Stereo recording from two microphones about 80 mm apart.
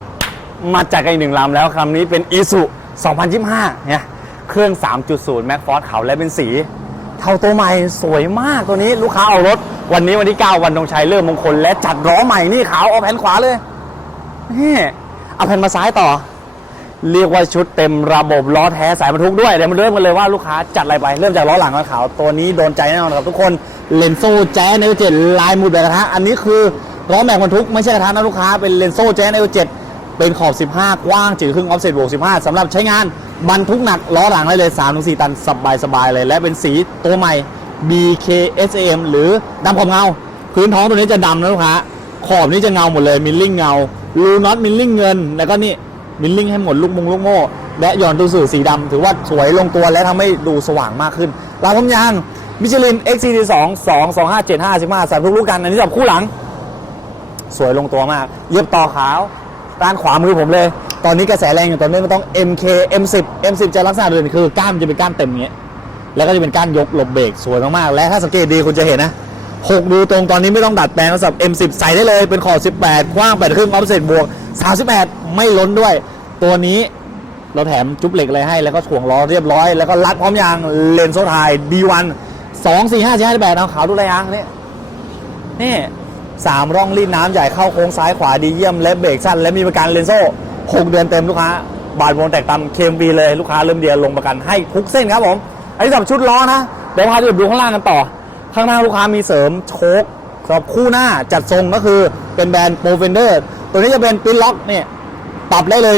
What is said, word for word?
มาจากอีกหนึ่งลำแล้วคำนี้เป็น Isuzu สองพันยี่สิบห้าเนี่ยเครื่อง สามจุดศูนย์ Max Force ขาวและเป็นสีเท่าตัวใหม่สวยมากตัวนี้ลูกค้าเอารถวันนี้วันที่เก้าวันธงชัยเริ่มมงคลและจัดล้อใหม่นี่ขาวเอาแผ่นขวาเลยนี่เอาแผ่นมาซ้ายต่อเรียกว่าชุดเต็มระบบล้อแท้สายบรรทุกด้วยเดี๋ยวมาเริ่มกันเลยว่าลูกค้าจัดอะไรไปเริ่มจากล้อหลังขาวตัวนี้โดนใจแน่นอนครับทุกคนเลนโซ่แจ๊สเนวเจ็ดลายหมุดแบบกระทะอันนี้คือล้อแม็กบรรทุกไม่ใช่กระทะนะลูกค้าเป็นเลนโซ่แจ๊สเนวเจ็ดเป็นขอบสิบห้ากว้างจืดครึ่งออฟเซ็ตบวกสิบห้าสำหรับใช้งานบรรทุกหนักล้อหลังได้เลย สามถึงสี่ ตันสบายๆเลยและเป็นสีตัวใหม่ บี เค เอส เอ็ม หรือดำขอบเงาพื้นท้องตัวนี้จะดำนะลูกค้าขอบนี้จะเงาหมดเลยมิลลิ่งเงารูน็อตมิลลิ่งเงินแล้วก็นี่มิลลิ่งให้หมดลูกมุงลูกโม่และหย่อนตัวสื่อสีดำถือว่าสวยลงตัวและทำให้ดูสว่างมากขึ้นลายพรมยางมิชลิน เอ็กซ์ ซี ที สอง สอง สอง ห้า เจ็ด ห้า สิบห้าใส่ทุกลูกกันอันนี้สำหรับคู่หลังสวยลงตัวมากเย็บต่อขาวด้านขวามือผมเลยตอนนี้กระแสแรงอยู่ตอนนี้มันต้อง เอ็ม เค เอ็ม สิบ เอ็ม สิบ จะลักษณะเด่นคือก้านจะเป็นก้านเต็มอย่างเงี้ยแล้วก็จะเป็นก้านยกหลบเบรกสวยมากๆและถ้าสังเกตดีคุณจะเห็นนะหกดูตรงตอนนี้ไม่ต้องดัดแปลงสำหรับ เอ็ม สิบ ใส่ได้เลยเป็นขอบสิบแปดกว้างแปดครึ่งออฟเซ็ตบวกสามสิบแปดไม่ล้นด้วยตัวนี้เราแถมจุ๊บเหล็กอะไรให้แล้วก็ถ่วงล้อเรียบร้อยแล้วก็รัดพร้อมยางเลนโซ่ไทย ดี วัน สอง สี่ ห้า เจ็ด ห้า แปดเอาขาวดูอะไรยางนี่นี่สามร่องรีดน้ำใหญ่เข้าโค้งซ้ายขวาดีเยี่ยมและเบรกสั้นและมีประกันเลนโซ่หกเดือนเต็มลูกค้าบาทวงแตกตามเคมบีเลยลูกค้าเริ่มเดียวลงประกันให้ทุกเส้นครับผมอันนี้สำหรับชุดล้อนะเดี๋ยวพาไปดูข้างล่างกันต่อข้างหน้าลูกค้ามีเสริมโชคสำหรับคู่หน้าจัดทรงก็คือเป็นแบรนด์โปรเฟนเดอร์ตัวนี้จะเป็นปิ้นล็อกเนี่ยปรับได้เลย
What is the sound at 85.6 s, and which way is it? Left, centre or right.
A man's voice, right.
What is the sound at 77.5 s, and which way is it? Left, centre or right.
Speech, right.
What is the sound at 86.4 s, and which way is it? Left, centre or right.
Speech, right.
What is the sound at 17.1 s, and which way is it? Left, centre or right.
A man's voice, centre.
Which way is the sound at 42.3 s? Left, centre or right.
Right.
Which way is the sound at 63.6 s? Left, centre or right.
Right.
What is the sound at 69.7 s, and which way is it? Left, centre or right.
A man's voice, right.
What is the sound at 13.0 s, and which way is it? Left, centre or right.
Speech, right.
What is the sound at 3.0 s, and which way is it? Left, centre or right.
A man's voice, right.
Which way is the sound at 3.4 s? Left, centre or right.
Centre.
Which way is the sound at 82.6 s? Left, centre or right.
Right.